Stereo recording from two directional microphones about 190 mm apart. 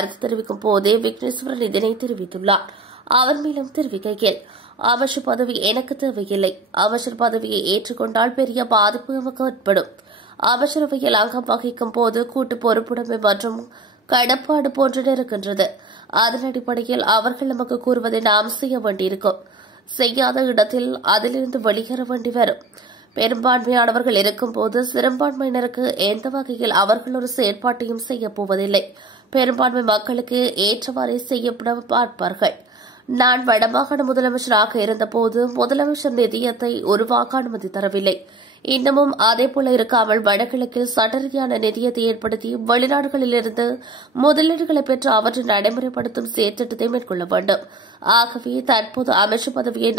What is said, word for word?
தெரிவிக்கும் போதே விக்னேஸ்வரன் இதனை தெரிவித்துள்ளார். அவர் மேலும் தெரிவிக்கையில், அமைச்சர் பதவி எனக்கு தேவையில்லை. அமைச்சர் பதவியை ஏற்றுக்கொண்டால் பெரிய பாதிப்பு நமக்கு ஏற்படும். அமைச்சரவையில் அங்கம் வகிக்கும் போது கூட்டு பொறுப்புடைமை மற்றும் கடப்பாடு போன்று இருக்கின்றது. அதன் அடிப்படையில் அவர்கள் நமக்கு கூறுவதை நாம் செய்ய வேண்டியிருக்கும். செய்யாத இடத்தில் அதிலிருந்து வெளியேற வேண்டி வரும். பெரும்பான்மையானவர்கள் இருக்கும்போது சிறுபான்மையினருக்கு எந்த வகையில் அவர்கள் ஒரு செயற்பாட்டையும் செய்யப் போவதில்லை. பெரும்பான்மை மக்களுக்கு ஏற்றவாறே செய்யப்பட பார்ப்பார்கள். நான் வடமாகாண முதலமைச்சராக இருந்தபோது முதலமைச்சர் நிதியத்தை உருவாக்க அனுமதி தரவில்லை. இன்னமும் அதேபோல இருக்காமல் வடகிழக்கில் சட்டரீதியான நிதியத்தை ஏற்படுத்தி வெளிநாடுகளிலிருந்து முதலீடுகளை பெற்று அவற்றை நடைமுறைப்படுத்தும் செயற்திட்டத்தை மேற்கொள்ள வேண்டும். ஆகவே தற்போது அமைச்சர் பதவியை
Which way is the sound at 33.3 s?
20° right (ahead or behind).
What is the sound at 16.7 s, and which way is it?
Speech, 25° right (ahead or behind).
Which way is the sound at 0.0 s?
25° right (ahead or behind).